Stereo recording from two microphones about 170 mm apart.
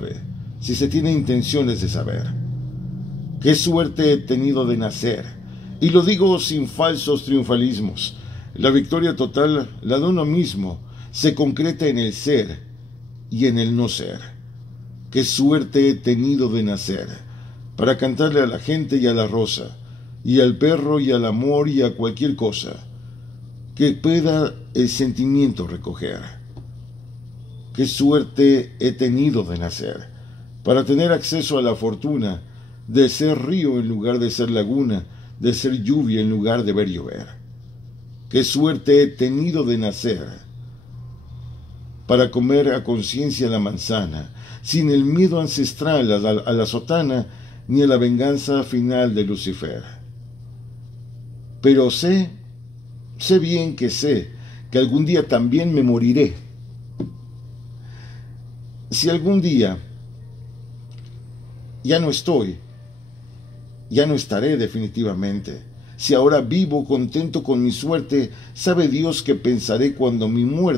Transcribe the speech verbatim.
si se tiene intenciones de saber. Qué suerte he tenido de nacer, y lo digo sin falsos triunfalismos. La victoria total, la de uno mismo, se concreta en el ser y en el no ser. Qué suerte he tenido de nacer, para cantarle a la gente y a la rosa, y al perro y al amor y a cualquier cosa que pueda el sentimiento recoger. Qué suerte he tenido de nacer, para tener acceso a la fortuna de ser río en lugar de ser laguna, de ser lluvia en lugar de ver llover. Qué suerte he tenido de nacer, para comer a conciencia la manzana, sin el miedo ancestral a la, a la sotana, ni a la venganza final de Lucifer. Pero sé, sé bien que sé, que algún día también me moriré. Si algún día ya no estoy, ya no estaré definitivamente. Si ahora vivo contento con mi suerte, sabe Dios que pensaré cuando mi muerte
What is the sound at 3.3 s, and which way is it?
Speech, 15° left (ahead or behind).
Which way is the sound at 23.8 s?
15° left (ahead or behind).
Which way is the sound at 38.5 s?
15° left (ahead or behind).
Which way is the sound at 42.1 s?
15° left (ahead or behind).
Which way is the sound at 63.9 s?
15° left (ahead or behind).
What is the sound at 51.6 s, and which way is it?
Speech, 20° left (ahead or behind).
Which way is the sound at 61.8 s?
15° left (ahead or behind).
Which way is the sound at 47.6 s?
15° left (ahead or behind).